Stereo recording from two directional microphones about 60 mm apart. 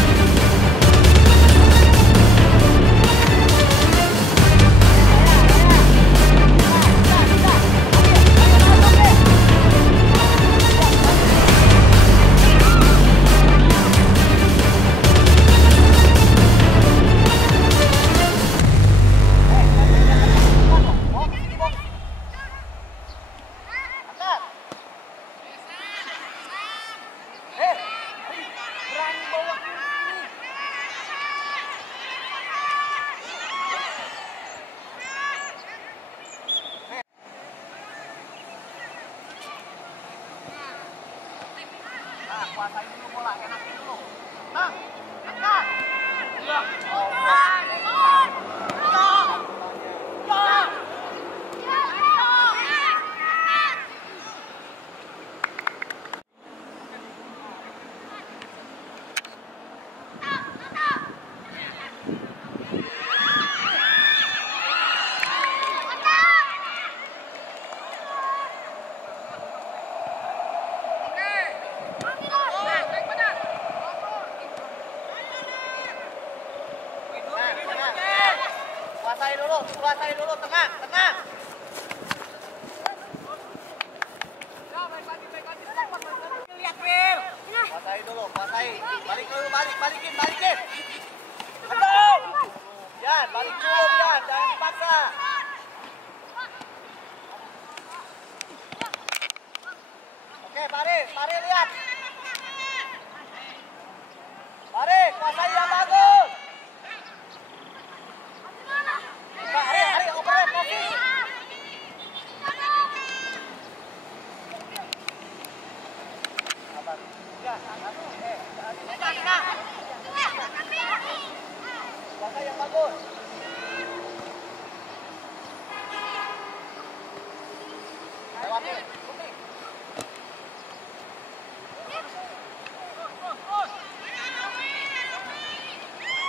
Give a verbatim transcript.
Kuasai dulu bola, enakin dulu. Bang, angkat. Ya. Oh, kuasai dulu, kuasai dulu, tengah, tengah. Lihat, Wil. Kuasai dulu, kuasai. Balik dulu, balik, balikin, balikin. Aduh. Bian, balik dulu, Bian, jangan dipaksa. Oke, Pare, Pare lihat. Pare, kuasai yang bagus. Ari, Ari, operan kaki. Sabar. Ya, sabar. Eh, tengah, tengah. Kuasa yang bagus. Lewatin.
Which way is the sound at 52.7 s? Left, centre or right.
Centre.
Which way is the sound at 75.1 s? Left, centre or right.
Left.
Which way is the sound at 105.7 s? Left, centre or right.
Left.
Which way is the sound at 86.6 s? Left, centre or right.
Left.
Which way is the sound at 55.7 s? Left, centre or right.
Left.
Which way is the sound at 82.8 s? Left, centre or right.
Left.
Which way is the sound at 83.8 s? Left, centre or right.
Left.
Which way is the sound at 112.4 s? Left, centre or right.
Centre.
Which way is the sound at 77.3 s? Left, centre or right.
Left.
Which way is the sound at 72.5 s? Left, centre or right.
Centre.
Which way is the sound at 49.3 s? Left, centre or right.
Left.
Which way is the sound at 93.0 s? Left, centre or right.
Left.